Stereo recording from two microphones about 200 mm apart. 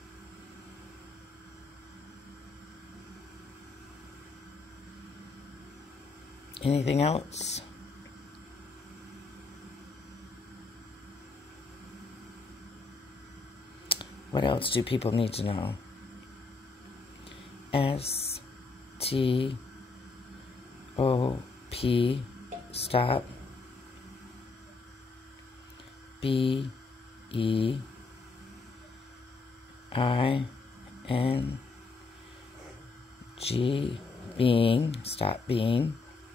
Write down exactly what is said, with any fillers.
Anything else? What else do people need to know? S T O P, stop. B E I N G, being, stop being.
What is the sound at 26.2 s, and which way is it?
Speech, 25° left (ahead or behind).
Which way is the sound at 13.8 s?
25° left (ahead or behind).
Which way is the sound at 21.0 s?
25° left (ahead or behind).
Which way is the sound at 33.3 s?
30° left (ahead or behind).